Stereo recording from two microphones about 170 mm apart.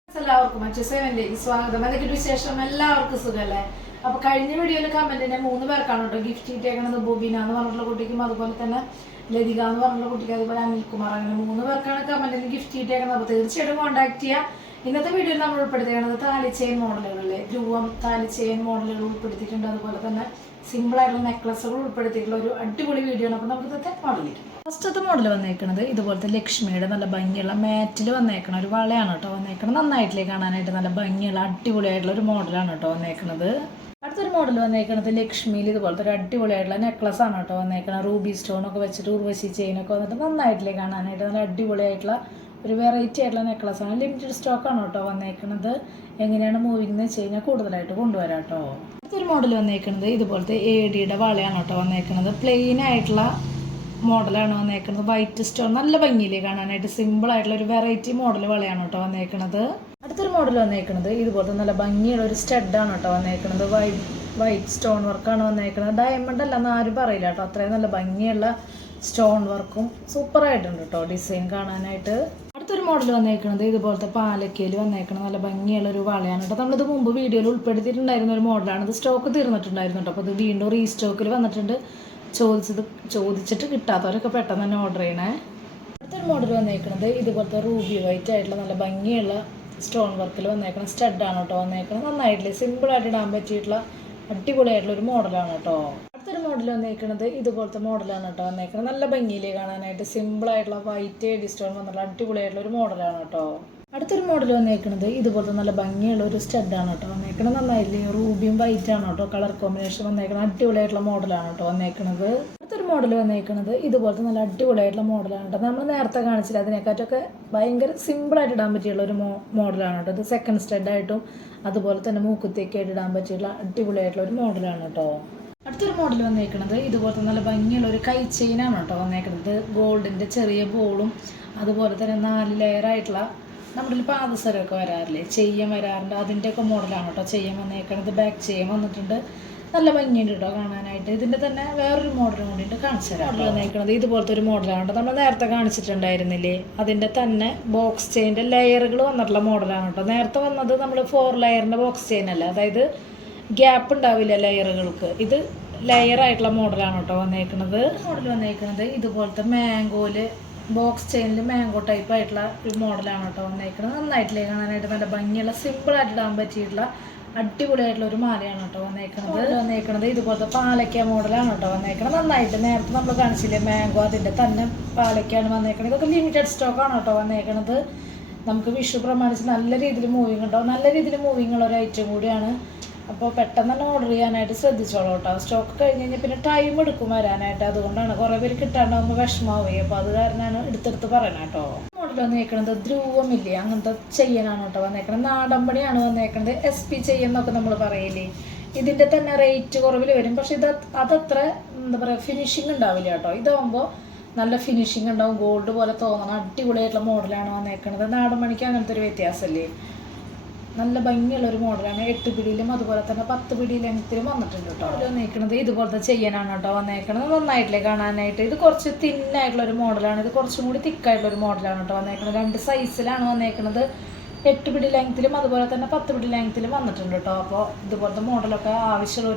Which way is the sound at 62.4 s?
20° left (ahead or behind).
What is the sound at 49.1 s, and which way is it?
A woman's voice, 50° left (ahead or behind).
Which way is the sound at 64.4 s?
25° left (ahead or behind).